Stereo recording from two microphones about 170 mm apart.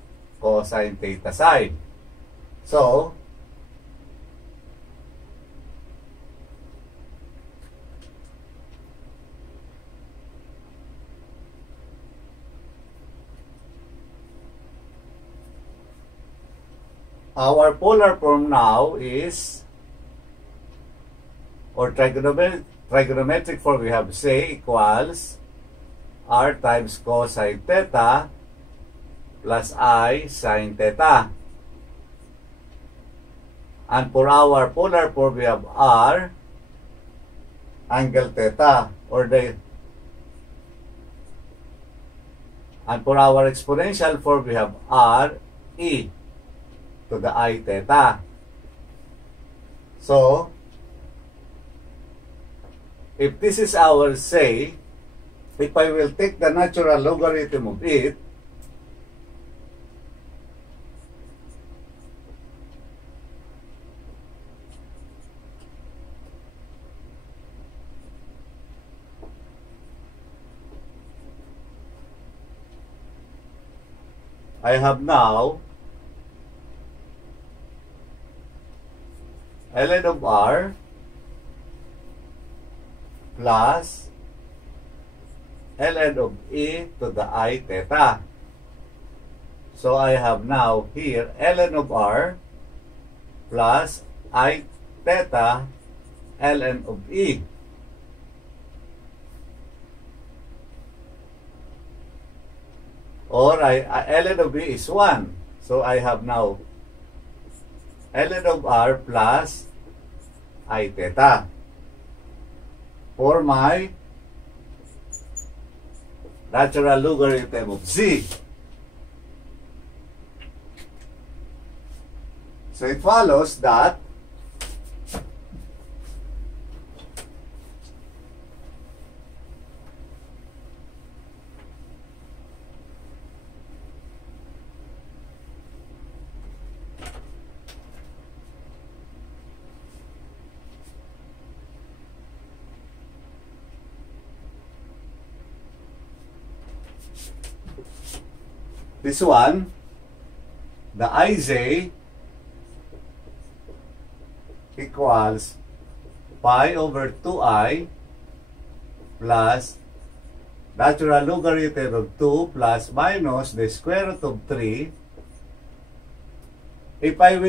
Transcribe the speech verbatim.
cosine theta sine. So, our polar form now is, or trigonometric, trigonometric form we have to say equals r times cosine theta plus I sine theta. And for our polar form we have r angle theta, or the and for our exponential form we have r e to the I theta. So, if this is our say, if I will take the natural logarithm of it, I have now ln of r plus ln of e to the I theta. So I have now here ln of r plus I theta ln of e. Or I, I ln of e is one. So I have now ln of r plus I theta for my natural logarithm of z. So it follows that this one, the Ij equals pi over two i plus natural logarithm of two plus minus the square root of three. If I will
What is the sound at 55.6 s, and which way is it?
Speech, 15° left (ahead or behind).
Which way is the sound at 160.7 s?
Centre (ahead or behind).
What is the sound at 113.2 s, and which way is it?
A man's voice, 10° left (ahead or behind).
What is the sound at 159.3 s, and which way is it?
A man's voice, centre (ahead or behind).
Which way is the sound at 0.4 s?
20° left (ahead or behind).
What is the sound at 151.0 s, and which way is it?
A man's voice, centre (ahead or behind).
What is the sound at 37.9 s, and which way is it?
Speech, 10° left (ahead or behind).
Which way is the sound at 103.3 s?
10° left (ahead or behind).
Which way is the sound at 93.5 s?
10° left (ahead or behind).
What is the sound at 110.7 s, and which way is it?
A man's voice, 5° left (ahead or behind).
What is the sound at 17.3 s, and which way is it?
A man's voice, 15° left (ahead or behind).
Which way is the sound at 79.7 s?
10° left (ahead or behind).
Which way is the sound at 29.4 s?
10° left (ahead or behind).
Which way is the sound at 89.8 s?
10° left (ahead or behind).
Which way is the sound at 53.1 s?
15° left (ahead or behind).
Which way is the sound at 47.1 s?
10° left (ahead or behind).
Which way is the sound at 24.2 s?
15° left (ahead or behind).